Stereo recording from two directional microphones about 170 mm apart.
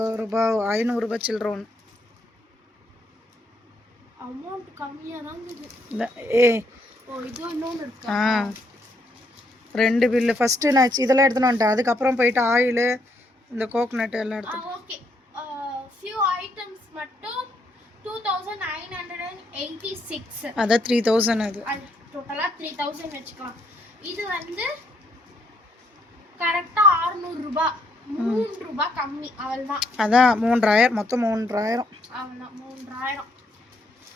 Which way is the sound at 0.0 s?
20° right (ahead or behind).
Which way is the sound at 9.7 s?
Centre (ahead or behind).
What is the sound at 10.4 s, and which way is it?
Speech, 20° right (ahead or behind).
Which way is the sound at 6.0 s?
10° right (ahead or behind).